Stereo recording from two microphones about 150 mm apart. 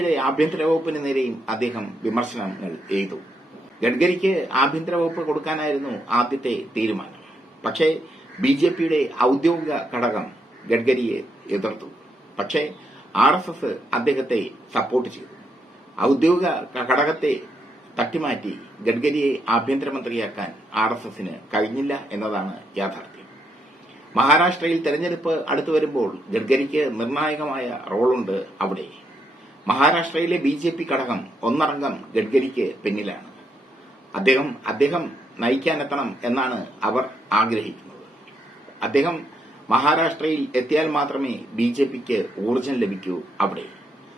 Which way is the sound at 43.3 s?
Centre (ahead or behind).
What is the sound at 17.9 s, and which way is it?
A man's voice, 5° right (ahead or behind).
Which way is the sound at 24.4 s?
Centre (ahead or behind).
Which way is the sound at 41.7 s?
50° left (ahead or behind).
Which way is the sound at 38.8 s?
5° right (ahead or behind).